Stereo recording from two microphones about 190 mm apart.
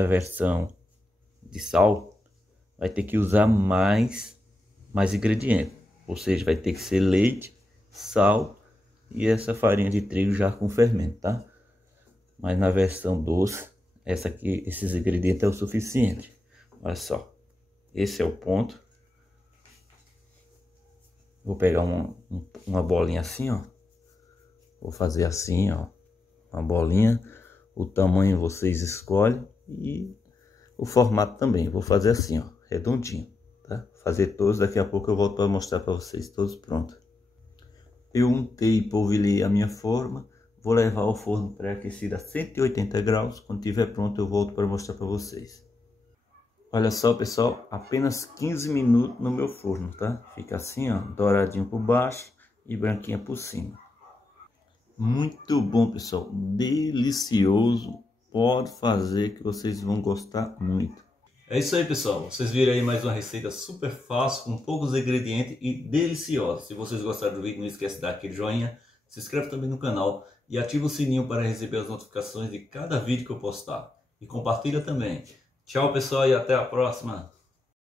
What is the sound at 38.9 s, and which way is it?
Speech, 15° left (ahead or behind).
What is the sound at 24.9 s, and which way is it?
Speech, 20° left (ahead or behind).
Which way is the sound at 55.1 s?
20° left (ahead or behind).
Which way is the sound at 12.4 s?
5° right (ahead or behind).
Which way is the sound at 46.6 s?
20° left (ahead or behind).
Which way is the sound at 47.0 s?
20° left (ahead or behind).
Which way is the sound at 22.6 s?
Centre (ahead or behind).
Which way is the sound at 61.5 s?
Centre (ahead or behind).